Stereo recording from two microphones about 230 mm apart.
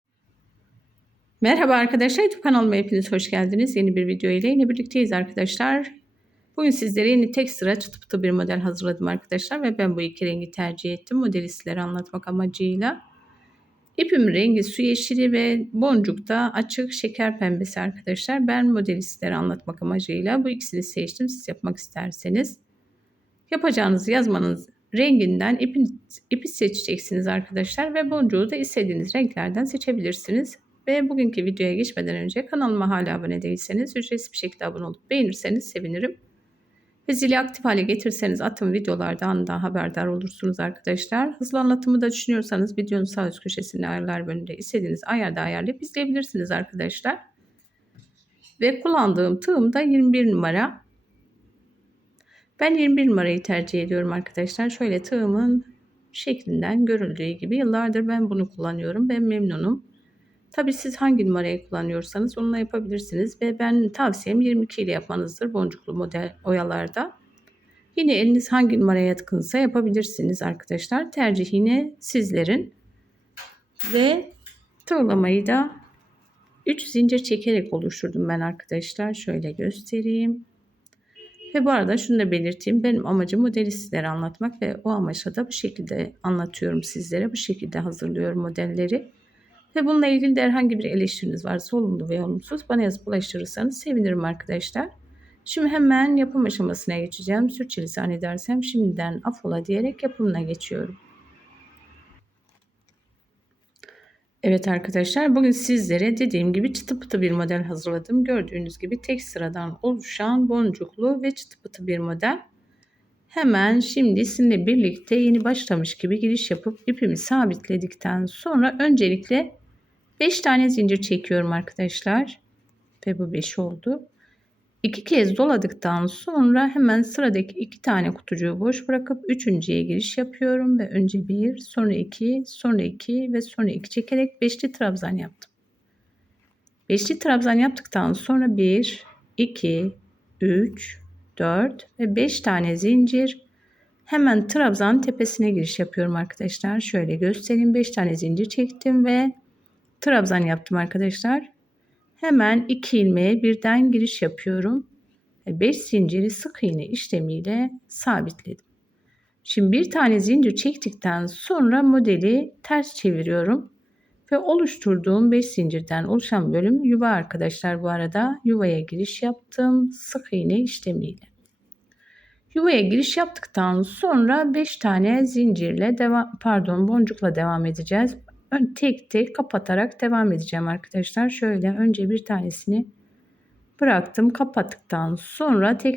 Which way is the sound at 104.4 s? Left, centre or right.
Centre.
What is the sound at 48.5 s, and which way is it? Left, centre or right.
A woman's voice, centre.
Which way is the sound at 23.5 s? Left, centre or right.
Centre.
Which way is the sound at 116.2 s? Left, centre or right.
Centre.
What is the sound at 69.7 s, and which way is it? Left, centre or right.
Speech, centre.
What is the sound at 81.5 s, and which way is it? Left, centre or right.
Speech, centre.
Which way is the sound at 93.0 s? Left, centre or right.
Centre.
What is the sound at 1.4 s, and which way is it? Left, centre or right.
Speech, centre.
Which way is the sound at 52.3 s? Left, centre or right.
Centre.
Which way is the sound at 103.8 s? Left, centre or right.
Centre.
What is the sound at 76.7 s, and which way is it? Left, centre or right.
Speech, centre.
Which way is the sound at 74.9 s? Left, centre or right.
Centre.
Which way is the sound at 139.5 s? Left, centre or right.
Centre.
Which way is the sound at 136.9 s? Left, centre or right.
Centre.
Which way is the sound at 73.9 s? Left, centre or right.
Right.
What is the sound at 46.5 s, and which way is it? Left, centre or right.
Speech, centre.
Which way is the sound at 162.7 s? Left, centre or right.
Centre.